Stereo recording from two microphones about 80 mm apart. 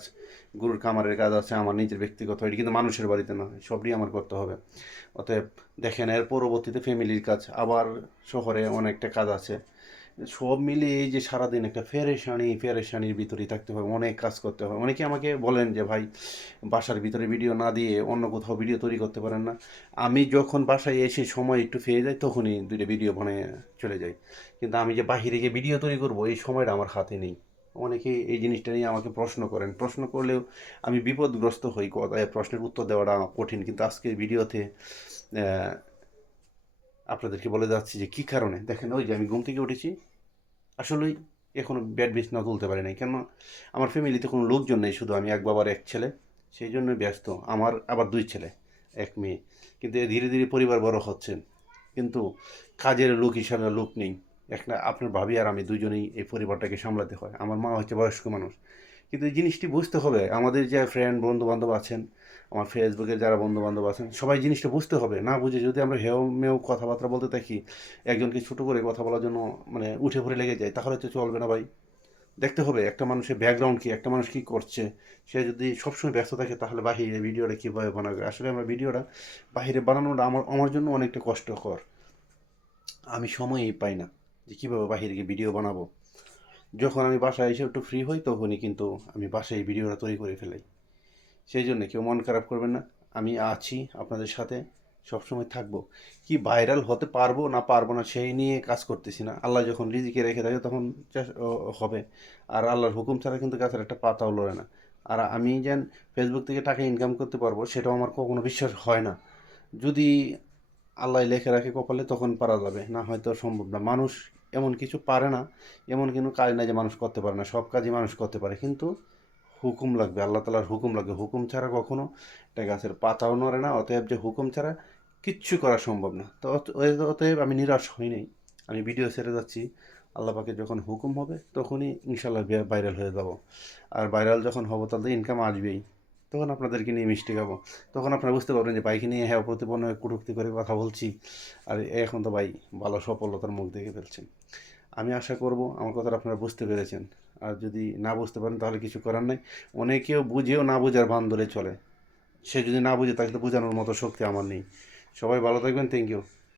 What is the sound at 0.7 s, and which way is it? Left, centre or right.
Speech, left.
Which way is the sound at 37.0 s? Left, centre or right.
Left.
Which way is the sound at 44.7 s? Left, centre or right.
Left.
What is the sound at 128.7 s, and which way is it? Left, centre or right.
Speech, left.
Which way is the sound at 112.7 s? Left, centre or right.
Left.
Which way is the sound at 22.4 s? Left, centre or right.
Left.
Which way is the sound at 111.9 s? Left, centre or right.
Left.